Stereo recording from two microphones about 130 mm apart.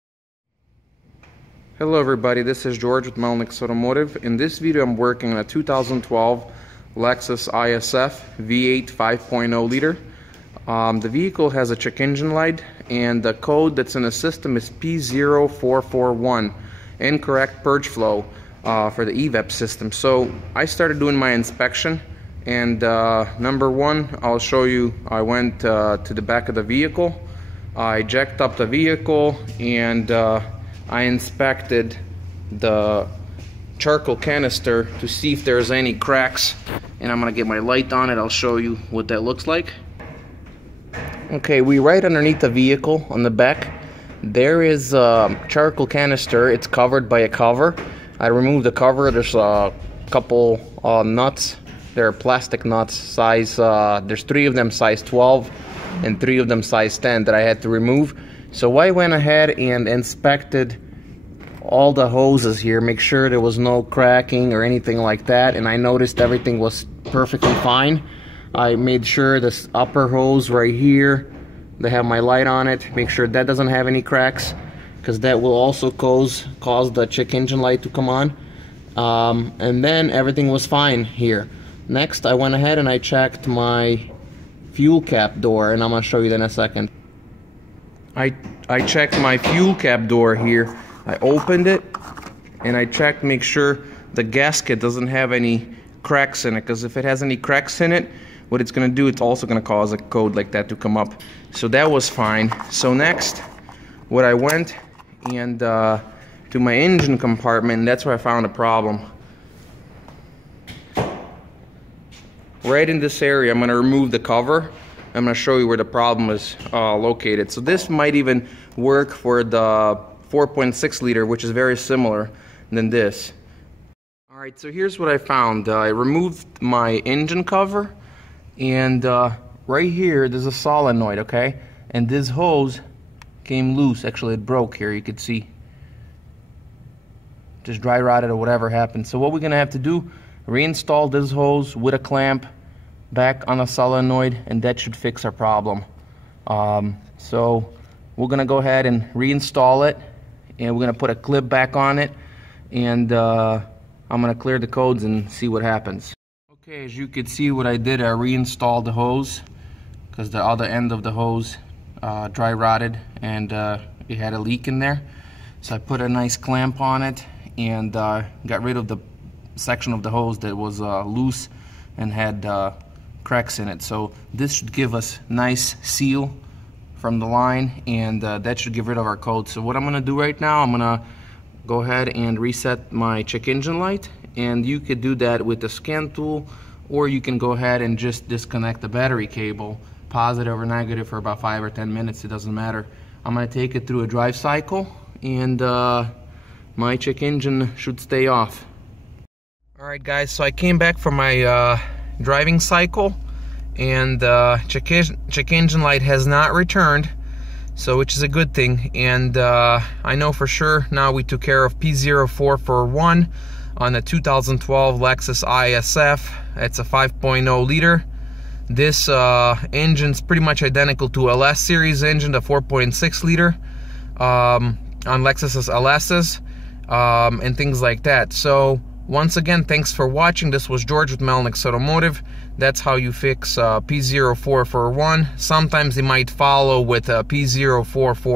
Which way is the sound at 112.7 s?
10° right (ahead or behind).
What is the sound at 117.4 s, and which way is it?
Speech, centre (ahead or behind).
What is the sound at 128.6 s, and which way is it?
Speech, 10° right (ahead or behind).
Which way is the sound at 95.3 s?
Centre (ahead or behind).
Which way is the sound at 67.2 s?
45° left (ahead or behind).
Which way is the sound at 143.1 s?
10° right (ahead or behind).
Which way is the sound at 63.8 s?
30° left (ahead or behind).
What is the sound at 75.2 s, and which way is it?
Speech, 50° left (ahead or behind).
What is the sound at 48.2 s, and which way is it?
Speech, centre (ahead or behind).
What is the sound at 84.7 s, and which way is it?
Speech, 60° left (ahead or behind).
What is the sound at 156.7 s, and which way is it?
A man's voice, 5° left (ahead or behind).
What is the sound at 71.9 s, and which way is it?
Speech, 30° right (ahead or behind).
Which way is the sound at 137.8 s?
15° right (ahead or behind).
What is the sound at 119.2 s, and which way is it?
Speech, centre (ahead or behind).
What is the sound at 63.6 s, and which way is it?
Speech, 20° left (ahead or behind).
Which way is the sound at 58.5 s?
5° left (ahead or behind).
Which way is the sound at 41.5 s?
5° left (ahead or behind).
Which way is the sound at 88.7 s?
5° left (ahead or behind).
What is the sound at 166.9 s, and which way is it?
Speech, centre (ahead or behind).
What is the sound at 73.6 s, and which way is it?
Speech, 20° right (ahead or behind).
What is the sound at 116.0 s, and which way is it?
Speech, 20° left (ahead or behind).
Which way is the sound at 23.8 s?
10° left (ahead or behind).